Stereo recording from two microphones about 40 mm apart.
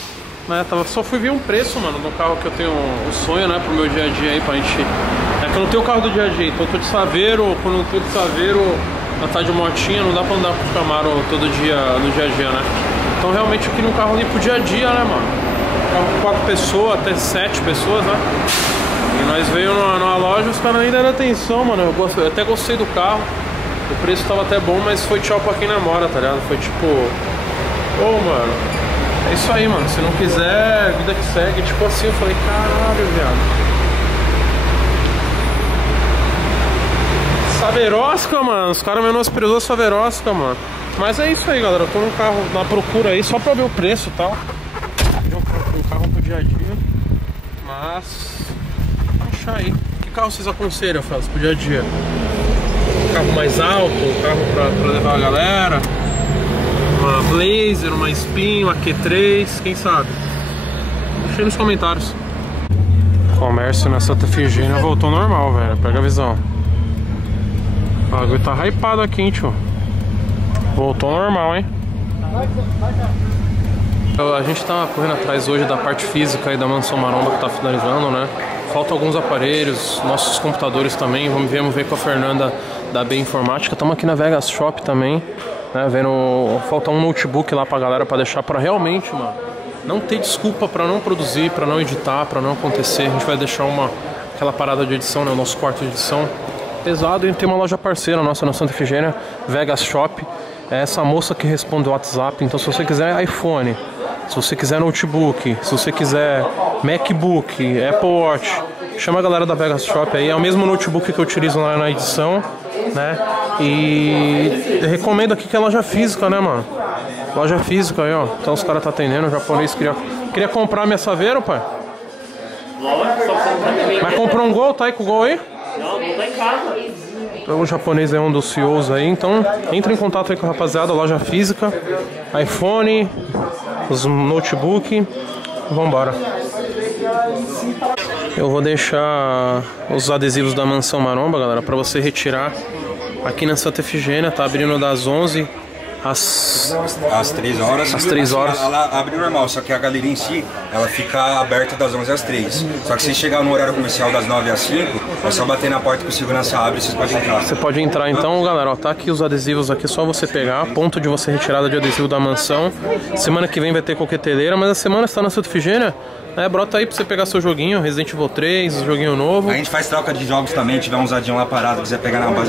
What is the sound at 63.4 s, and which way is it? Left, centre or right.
Speech, centre.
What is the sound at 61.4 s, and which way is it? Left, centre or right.
Speech, centre.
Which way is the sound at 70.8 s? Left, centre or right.
Centre.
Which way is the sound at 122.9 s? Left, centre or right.
Centre.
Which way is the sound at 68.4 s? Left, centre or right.
Centre.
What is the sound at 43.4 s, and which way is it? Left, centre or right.
Speech, right.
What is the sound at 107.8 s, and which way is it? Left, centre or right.
A man's voice, centre.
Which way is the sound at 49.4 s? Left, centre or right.
Centre.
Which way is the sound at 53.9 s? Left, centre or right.
Right.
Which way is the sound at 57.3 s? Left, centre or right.
Centre.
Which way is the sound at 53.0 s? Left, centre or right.
Right.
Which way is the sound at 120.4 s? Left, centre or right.
Centre.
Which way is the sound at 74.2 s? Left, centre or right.
Centre.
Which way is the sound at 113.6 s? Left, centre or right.
Centre.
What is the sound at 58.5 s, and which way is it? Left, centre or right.
Speech, centre.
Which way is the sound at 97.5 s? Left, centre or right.
Centre.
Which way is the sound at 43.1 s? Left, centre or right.
Right.